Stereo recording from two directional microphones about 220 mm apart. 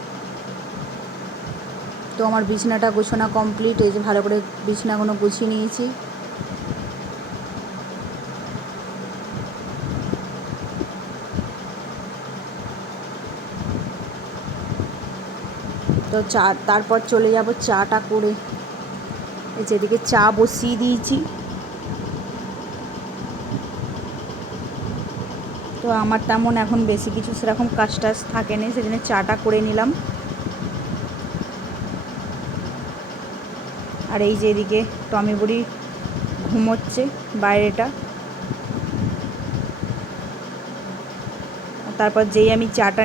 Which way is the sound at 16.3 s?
25° right (ahead or behind).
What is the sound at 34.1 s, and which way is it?
Speech, 15° right (ahead or behind).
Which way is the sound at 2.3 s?
20° right (ahead or behind).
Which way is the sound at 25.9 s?
10° right (ahead or behind).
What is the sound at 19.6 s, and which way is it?
Speech, 15° right (ahead or behind).